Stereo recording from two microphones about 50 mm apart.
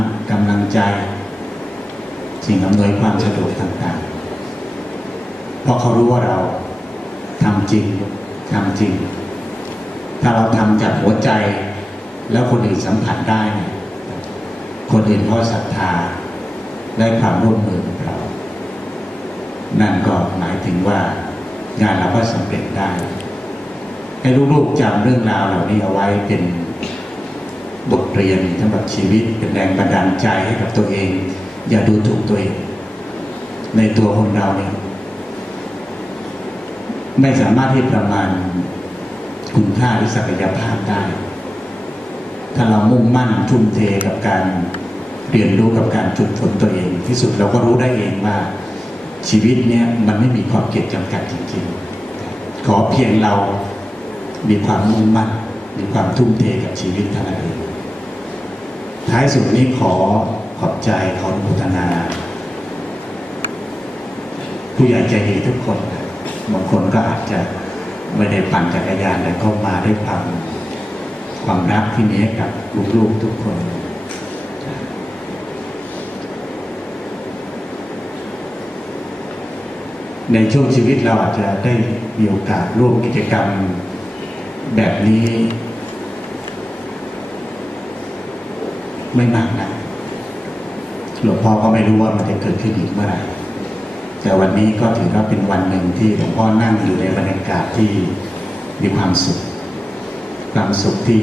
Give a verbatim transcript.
กำลังใจสิ่งอำนวยความสะดวกต่างๆเพราะเขารู้ว่าเราทำจริงทำจริงถ้าเราทำจากหัวใจแล้วคนอื่นสัมผัสได้คนอื่นเขาศรัทธาได้ความร่วมมือกับเรานั่นก็หมายถึงว่างานเราก็สำเร็จได้ให้ลูกๆจำเรื่องราวเหล่านี้เอาไว้เป็นบทเรียนสำหรับชีวิตเป็นแรงบันดาลใจให้กับตัวเองอย่าดูถูกตัวเองในตัวคนเราเนี่ยไม่สามารถที่ประมาณคุณค่าหรือศักยภาพได้ถ้าเรามุ่งมั่นทุ่มเทกับการเรียนรู้กับการฝึกฝนตัวเองที่สุดเราก็รู้ได้เองว่าชีวิตเนี่ยมันไม่มีขอบเขตจำกัดจริงๆขอเพียงเรามีความมุ่งมั่นมีความทุ่มเทกับชีวิตเท่านั้นเองท้ายสุดนี้ขอขอบใจขออนุโมทนาผู้ใหญ่ใจดีทุกคนบางคนก็อาจจะไม่ได้ปั่นจักรยานแต่เข้ามาด้วยความความรักที่มีให้กับลูกๆทุกคนในช่วงชีวิตเราอาจจะได้มีโอกาสร่วมกิจกรรมแบบนี้ไม่มากนะหลวงพ่อก็ไม่รู้ว่ามันจะเกิดขึ้นอีกเมื่อไหร่แต่วันนี้ก็ถือว่าเป็นวันหนึ่งที่หลวงพ่อนั่งอยู่ในบรรยากาศที่มีความสุขความสุขที่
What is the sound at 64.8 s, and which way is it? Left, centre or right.
A man's voice, centre.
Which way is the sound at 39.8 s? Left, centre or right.
Centre.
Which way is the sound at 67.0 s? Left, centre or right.
Centre.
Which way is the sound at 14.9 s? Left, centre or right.
Centre.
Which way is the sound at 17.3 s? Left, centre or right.
Left.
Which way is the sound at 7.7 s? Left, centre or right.
Centre.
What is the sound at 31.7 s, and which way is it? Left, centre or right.
A man's voice, centre.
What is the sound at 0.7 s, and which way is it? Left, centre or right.
A man's voice, centre.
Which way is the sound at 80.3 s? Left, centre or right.
Centre.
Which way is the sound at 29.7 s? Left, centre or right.
Centre.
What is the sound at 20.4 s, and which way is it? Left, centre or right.
A man's voice, centre.